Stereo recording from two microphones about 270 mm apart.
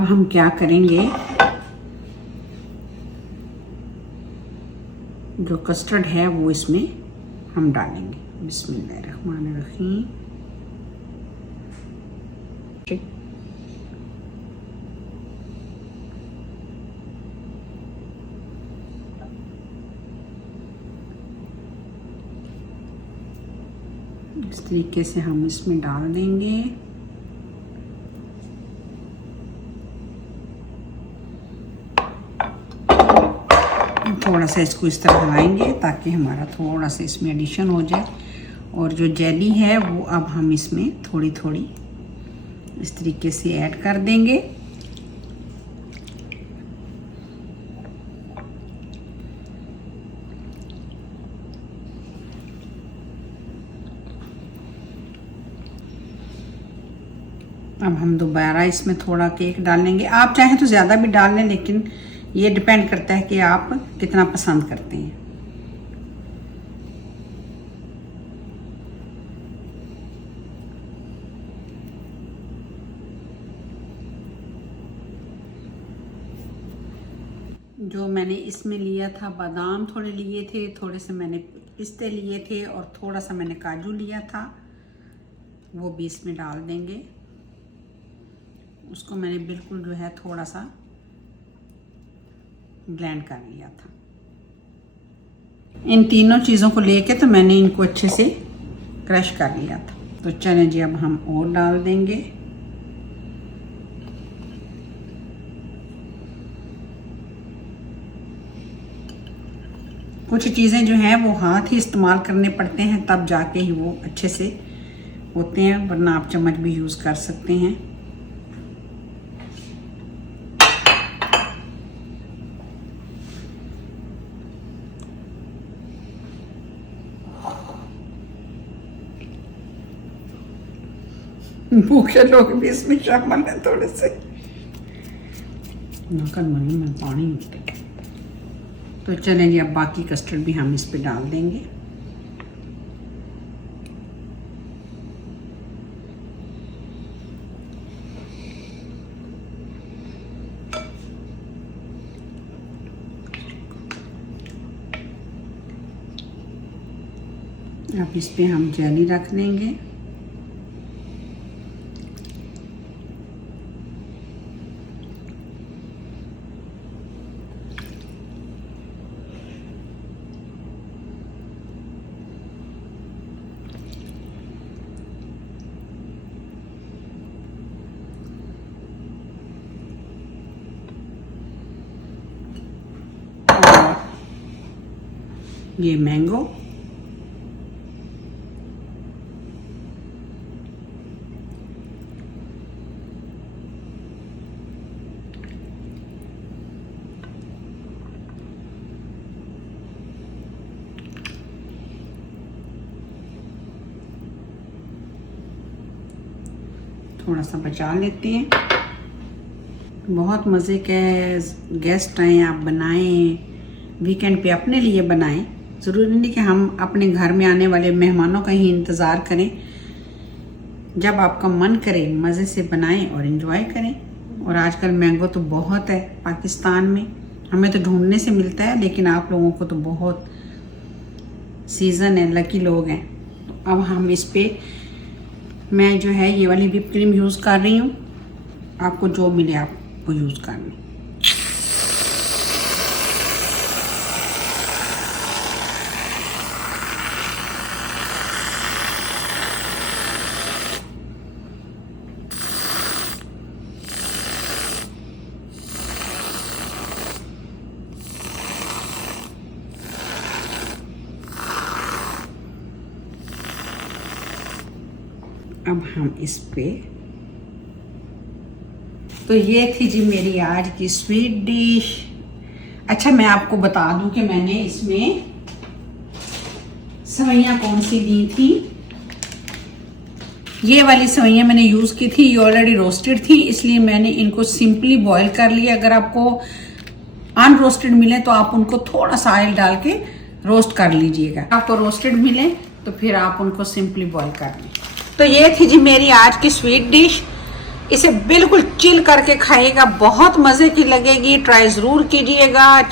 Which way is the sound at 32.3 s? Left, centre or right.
Centre.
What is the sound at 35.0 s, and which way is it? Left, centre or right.
Speech, centre.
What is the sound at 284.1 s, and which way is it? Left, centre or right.
A woman's voice, centre.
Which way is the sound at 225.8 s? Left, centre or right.
Centre.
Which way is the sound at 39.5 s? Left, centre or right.
Centre.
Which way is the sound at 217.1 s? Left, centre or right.
Centre.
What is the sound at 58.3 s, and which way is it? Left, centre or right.
Speech, centre.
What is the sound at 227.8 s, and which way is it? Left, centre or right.
Speech, centre.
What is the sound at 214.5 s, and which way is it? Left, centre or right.
Speech, centre.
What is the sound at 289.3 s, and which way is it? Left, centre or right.
A woman's voice, right.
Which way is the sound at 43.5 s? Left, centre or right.
Right.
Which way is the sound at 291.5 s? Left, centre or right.
Centre.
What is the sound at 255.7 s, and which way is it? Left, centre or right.
Snake, centre.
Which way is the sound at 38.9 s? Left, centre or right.
Right.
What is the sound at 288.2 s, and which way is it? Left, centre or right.
A woman's voice, centre.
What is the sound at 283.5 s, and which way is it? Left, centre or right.
A woman's voice, right.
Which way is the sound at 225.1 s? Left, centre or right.
Right.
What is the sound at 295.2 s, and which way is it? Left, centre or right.
A woman's voice, left.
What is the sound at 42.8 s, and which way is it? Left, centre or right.
A woman's voice, centre.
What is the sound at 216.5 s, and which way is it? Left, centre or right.
Speech, right.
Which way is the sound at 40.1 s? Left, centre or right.
Right.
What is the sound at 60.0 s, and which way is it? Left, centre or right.
Speech, centre.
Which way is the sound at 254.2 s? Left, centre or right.
Centre.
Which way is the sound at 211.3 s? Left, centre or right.
Centre.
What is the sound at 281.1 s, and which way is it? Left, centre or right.
A woman's voice, centre.